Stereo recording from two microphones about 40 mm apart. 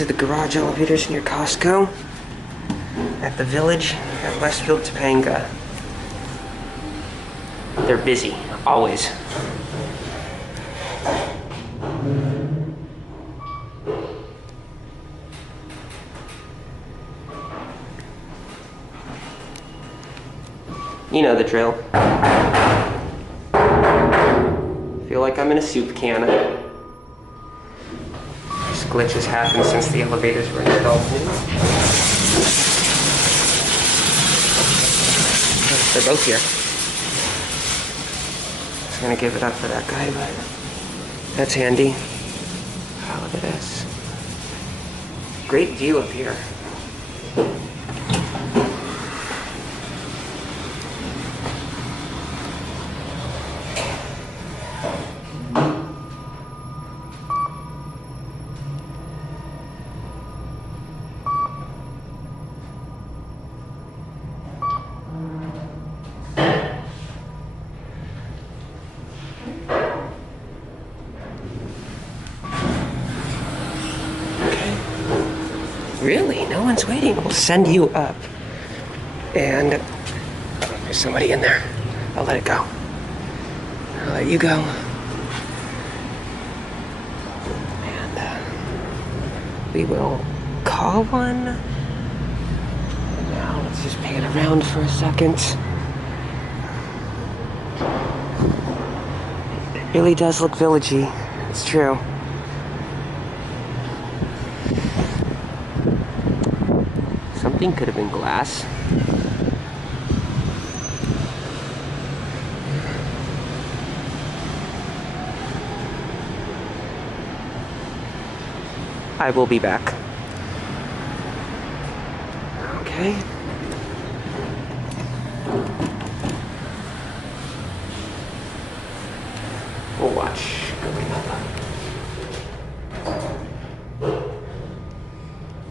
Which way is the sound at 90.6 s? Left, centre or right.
Centre.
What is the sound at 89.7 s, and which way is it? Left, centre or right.
Speech, centre.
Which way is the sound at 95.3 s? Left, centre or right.
Centre.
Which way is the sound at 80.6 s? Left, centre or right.
Centre.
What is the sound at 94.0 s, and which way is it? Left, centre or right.
Speech, right.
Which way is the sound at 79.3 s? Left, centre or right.
Right.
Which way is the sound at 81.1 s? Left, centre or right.
Right.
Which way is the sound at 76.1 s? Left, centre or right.
Right.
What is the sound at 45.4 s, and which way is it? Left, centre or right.
Speech, centre.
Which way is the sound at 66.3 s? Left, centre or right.
Centre.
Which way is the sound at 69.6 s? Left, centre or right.
Centre.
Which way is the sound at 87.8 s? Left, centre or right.
Right.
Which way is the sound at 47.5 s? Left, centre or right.
Right.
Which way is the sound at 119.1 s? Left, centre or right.
Centre.